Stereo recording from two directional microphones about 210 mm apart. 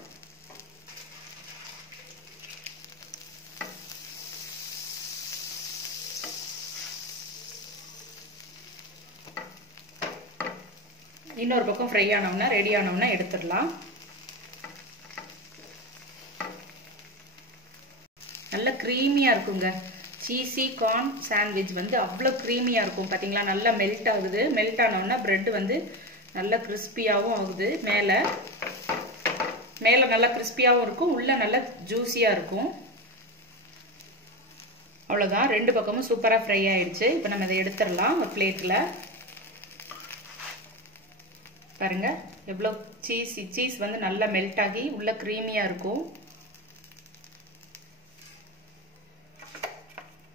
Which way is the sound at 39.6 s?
10° left (ahead or behind).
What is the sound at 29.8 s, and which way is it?
A woman's voice, 50° right (ahead or behind).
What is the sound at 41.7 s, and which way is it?
A woman's voice, 40° right (ahead or behind).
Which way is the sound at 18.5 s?
50° right (ahead or behind).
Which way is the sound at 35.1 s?
40° right (ahead or behind).